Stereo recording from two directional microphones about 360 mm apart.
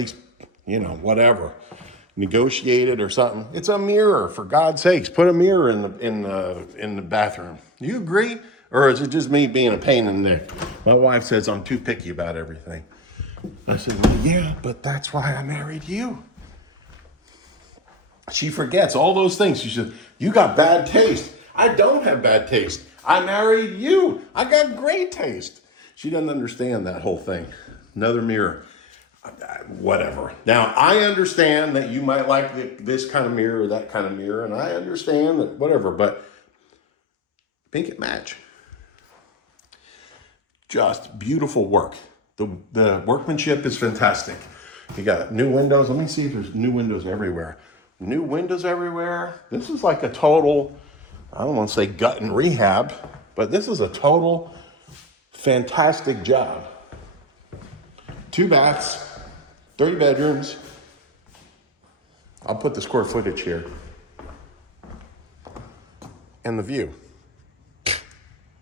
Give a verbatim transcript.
you know, whatever, negotiated or something. It's a mirror, for God's sakes. Put a mirror in the in the in the bathroom. Do you agree? Or is it just me being a pain in the neck? My wife says I'm too picky about everything. I said, well, yeah, but that's why I married you. She forgets all those things. She said, you got bad taste. I don't have bad taste. I married you. I got great taste. She doesn't understand that whole thing. Another mirror. Whatever. Now, I understand that you might like the, this kind of mirror or that kind of mirror, and I understand that whatever, but make it match. Just beautiful work. The, the workmanship is fantastic. You got new windows. Let me see if there's new windows everywhere. New windows everywhere. This is like a total, I don't want to say gut and rehab, but this is a total fantastic job. Two baths, thirty bedrooms. I'll put the square footage here. And the view.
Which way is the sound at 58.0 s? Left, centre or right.
Centre.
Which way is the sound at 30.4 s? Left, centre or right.
Left.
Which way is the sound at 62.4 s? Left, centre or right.
Centre.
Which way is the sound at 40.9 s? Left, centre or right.
Centre.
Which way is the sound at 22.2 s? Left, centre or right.
Right.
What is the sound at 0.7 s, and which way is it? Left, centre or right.
Speech, centre.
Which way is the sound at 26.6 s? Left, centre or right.
Centre.